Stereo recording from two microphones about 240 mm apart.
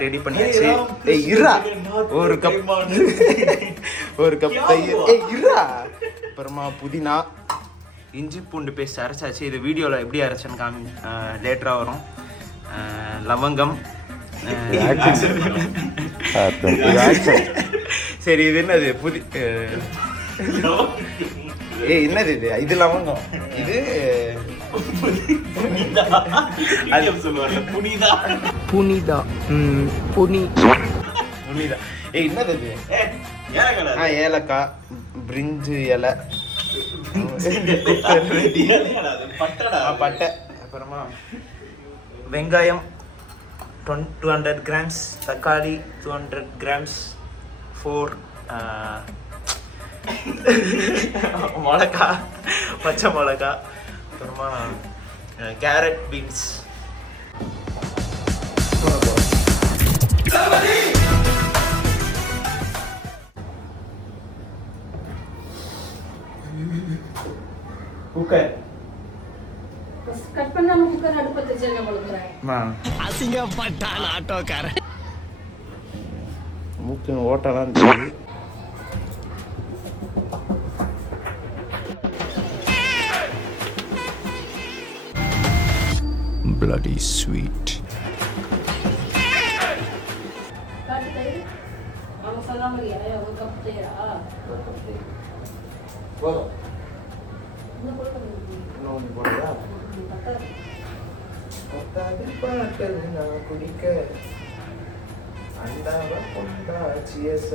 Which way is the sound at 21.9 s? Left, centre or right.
Centre.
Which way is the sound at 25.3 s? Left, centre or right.
Right.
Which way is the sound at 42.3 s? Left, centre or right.
Centre.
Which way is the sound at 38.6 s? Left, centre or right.
Right.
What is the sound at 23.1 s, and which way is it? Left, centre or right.
Speech, centre.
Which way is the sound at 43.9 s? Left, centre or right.
Centre.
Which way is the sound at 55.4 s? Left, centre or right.
Centre.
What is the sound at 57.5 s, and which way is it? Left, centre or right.
Music, centre.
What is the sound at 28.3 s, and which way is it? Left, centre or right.
Speech, centre.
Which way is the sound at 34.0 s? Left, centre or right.
Centre.